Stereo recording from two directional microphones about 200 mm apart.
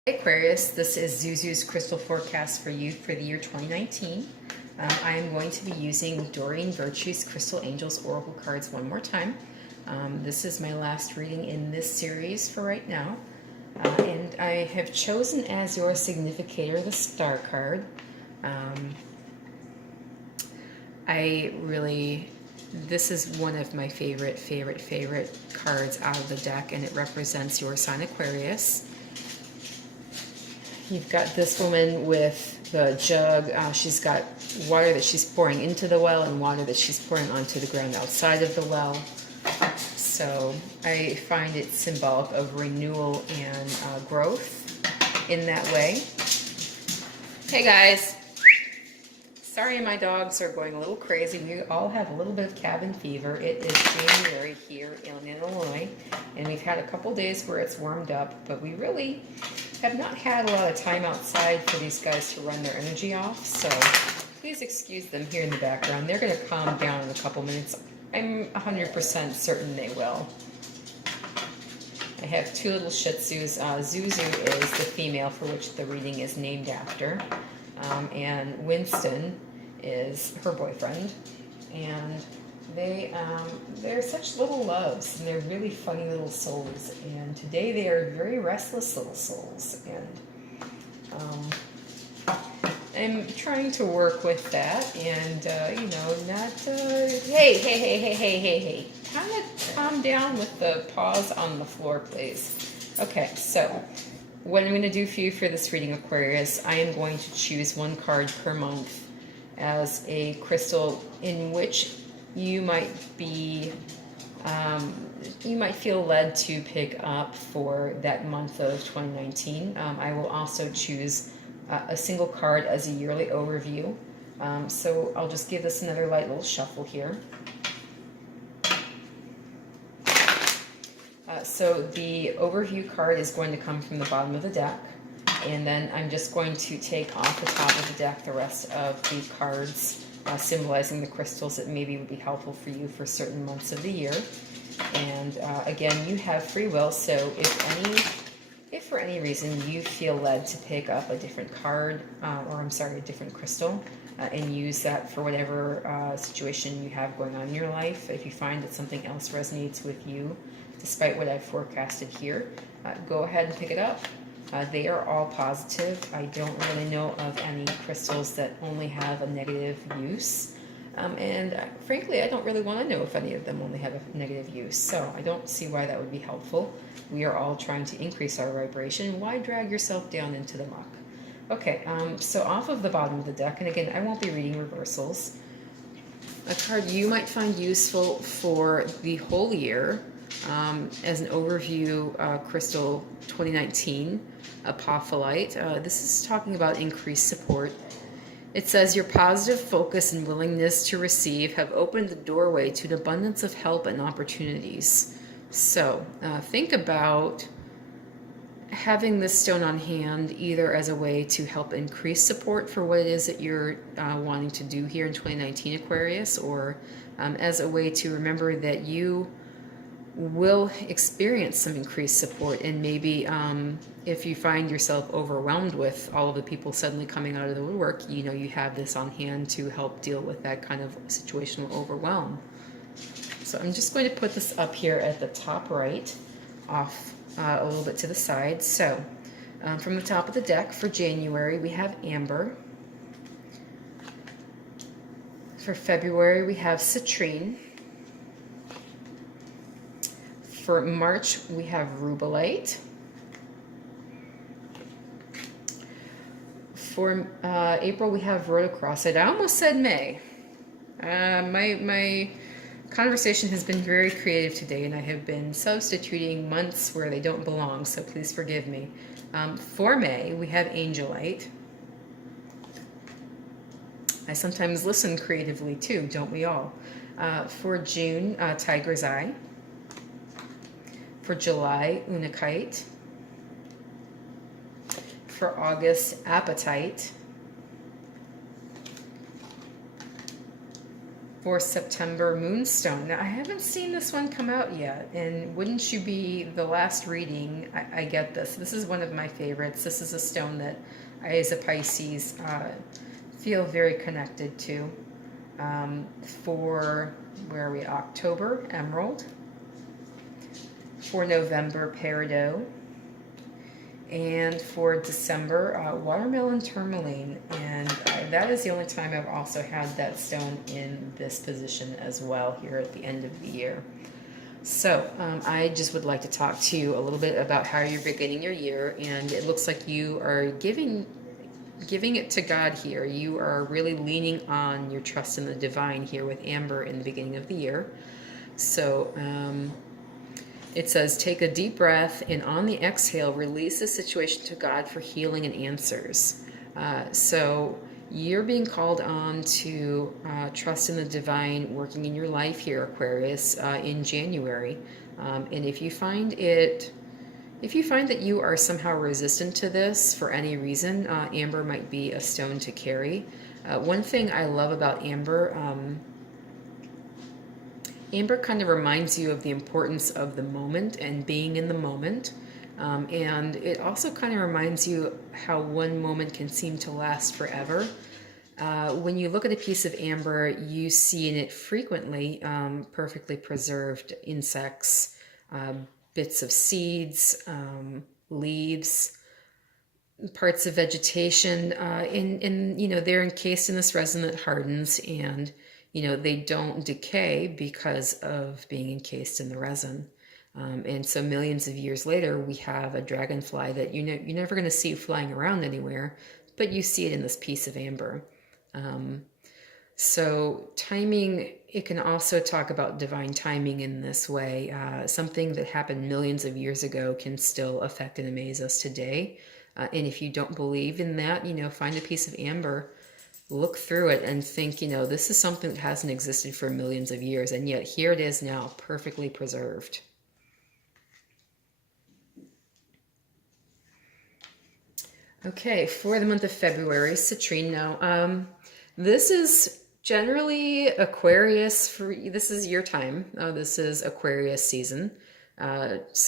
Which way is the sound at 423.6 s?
50° right (ahead or behind).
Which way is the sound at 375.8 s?
50° right (ahead or behind).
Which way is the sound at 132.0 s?
35° right (ahead or behind).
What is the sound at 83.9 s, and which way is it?
A woman's voice, 30° right (ahead or behind).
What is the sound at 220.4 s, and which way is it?
A woman's voice, 45° right (ahead or behind).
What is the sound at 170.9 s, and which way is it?
A woman's voice, 35° right (ahead or behind).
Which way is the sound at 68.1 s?
35° right (ahead or behind).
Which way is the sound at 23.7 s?
45° right (ahead or behind).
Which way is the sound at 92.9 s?
40° right (ahead or behind).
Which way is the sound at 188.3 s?
45° right (ahead or behind).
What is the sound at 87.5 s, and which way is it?
A woman's voice, 35° right (ahead or behind).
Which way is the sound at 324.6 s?
45° right (ahead or behind).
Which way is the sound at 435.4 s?
45° right (ahead or behind).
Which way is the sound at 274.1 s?
45° right (ahead or behind).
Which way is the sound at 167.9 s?
35° right (ahead or behind).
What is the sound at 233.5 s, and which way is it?
A woman's voice, 50° right (ahead or behind).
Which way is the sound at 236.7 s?
45° right (ahead or behind).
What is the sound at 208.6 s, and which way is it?
A woman's voice, 45° right (ahead or behind).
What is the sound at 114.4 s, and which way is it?
Speech, 35° right (ahead or behind).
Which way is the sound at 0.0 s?
45° right (ahead or behind).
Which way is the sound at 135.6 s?
35° right (ahead or behind).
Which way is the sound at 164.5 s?
40° right (ahead or behind).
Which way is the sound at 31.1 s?
40° right (ahead or behind).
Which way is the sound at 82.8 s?
30° right (ahead or behind).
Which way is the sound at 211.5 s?
45° right (ahead or behind).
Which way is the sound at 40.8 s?
45° right (ahead or behind).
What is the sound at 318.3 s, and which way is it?
A woman's voice, 45° right (ahead or behind).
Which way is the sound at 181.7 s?
35° right (ahead or behind).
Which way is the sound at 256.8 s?
40° right (ahead or behind).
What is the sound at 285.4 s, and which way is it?
A woman's voice, 45° right (ahead or behind).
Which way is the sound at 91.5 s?
10° right (ahead or behind).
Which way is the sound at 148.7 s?
35° right (ahead or behind).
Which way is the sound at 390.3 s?
50° right (ahead or behind).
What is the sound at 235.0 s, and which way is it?
Speech, 30° right (ahead or behind).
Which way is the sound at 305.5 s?
45° right (ahead or behind).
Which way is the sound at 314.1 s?
45° right (ahead or behind).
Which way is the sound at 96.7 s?
30° right (ahead or behind).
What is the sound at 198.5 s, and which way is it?
A woman's voice, 45° right (ahead or behind).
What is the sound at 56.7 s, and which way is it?
A woman's voice, 35° right (ahead or behind).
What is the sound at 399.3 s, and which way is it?
Speech, 45° right (ahead or behind).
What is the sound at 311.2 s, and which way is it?
A woman's voice, 45° right (ahead or behind).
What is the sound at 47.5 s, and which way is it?
A woman's voice, 45° right (ahead or behind).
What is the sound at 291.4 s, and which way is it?
A woman's voice, 45° right (ahead or behind).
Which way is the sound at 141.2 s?
35° right (ahead or behind).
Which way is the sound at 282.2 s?
45° right (ahead or behind).